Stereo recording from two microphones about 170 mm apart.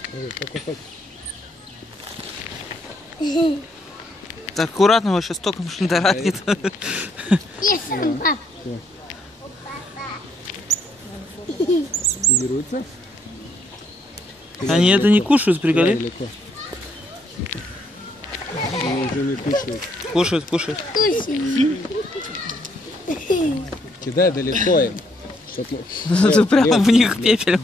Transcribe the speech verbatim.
Так аккуратно, вообще столько шандарахнет. Я сам папа. Берутся? Они это не кушают, приколи? Они уже не кушают. Кушают, кушают. Кидай далеко им. Ты прямо в них пепель.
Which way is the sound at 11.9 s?
40° right (ahead or behind).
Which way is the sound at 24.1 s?
60° left (ahead or behind).